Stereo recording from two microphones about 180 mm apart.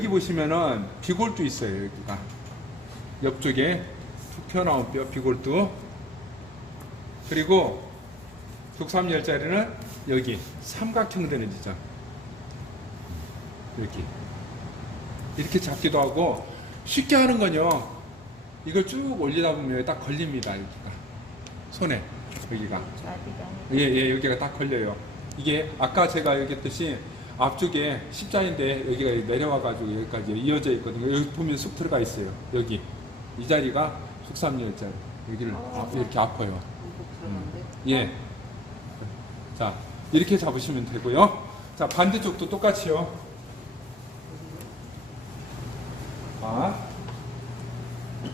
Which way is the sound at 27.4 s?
25° right (ahead or behind).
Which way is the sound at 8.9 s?
40° right (ahead or behind).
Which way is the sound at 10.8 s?
45° right (ahead or behind).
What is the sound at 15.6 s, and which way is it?
Speech, 45° right (ahead or behind).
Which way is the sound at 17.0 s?
45° right (ahead or behind).